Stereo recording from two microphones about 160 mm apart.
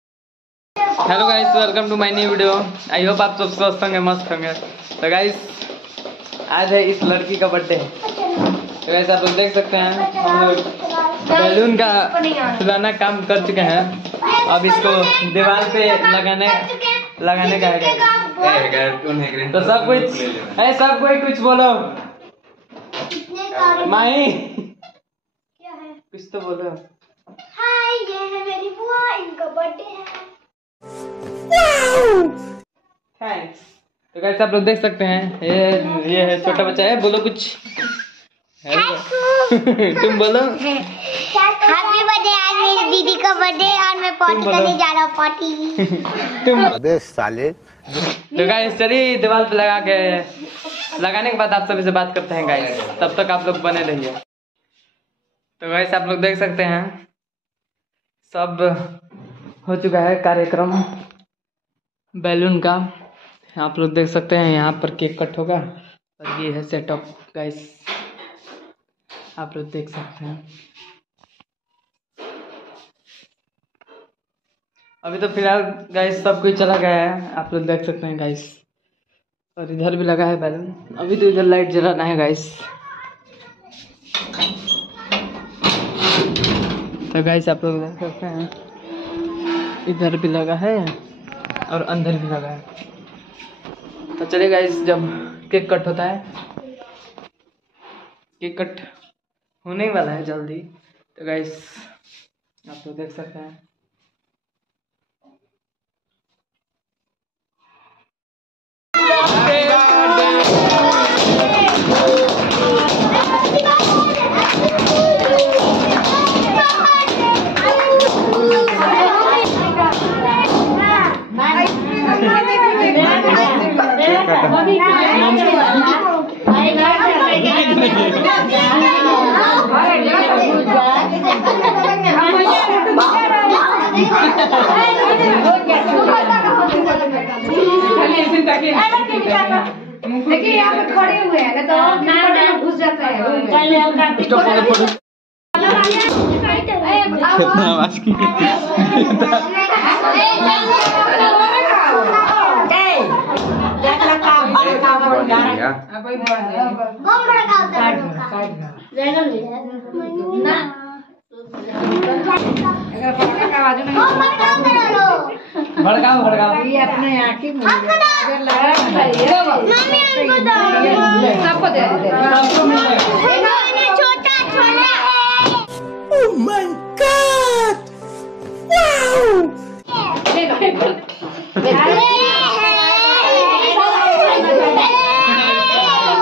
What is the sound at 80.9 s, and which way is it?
A man's voice, 25° right (ahead or behind).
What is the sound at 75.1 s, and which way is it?
A man's voice, centre (ahead or behind).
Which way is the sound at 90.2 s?
10° right (ahead or behind).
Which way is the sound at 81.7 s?
Centre (ahead or behind).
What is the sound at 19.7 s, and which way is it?
Speech, 20° right (ahead or behind).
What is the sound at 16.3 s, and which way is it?
A child's voice, 40° right (ahead or behind).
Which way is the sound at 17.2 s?
15° right (ahead or behind).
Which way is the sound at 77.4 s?
25° left (ahead or behind).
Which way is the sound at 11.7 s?
10° left (ahead or behind).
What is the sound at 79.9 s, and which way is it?
A man's voice, 30° left (ahead or behind).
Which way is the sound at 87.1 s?
55° left (ahead or behind).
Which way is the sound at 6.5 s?
20° right (ahead or behind).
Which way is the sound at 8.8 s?
30° right (ahead or behind).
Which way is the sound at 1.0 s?
Centre (ahead or behind).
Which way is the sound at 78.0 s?
45° left (ahead or behind).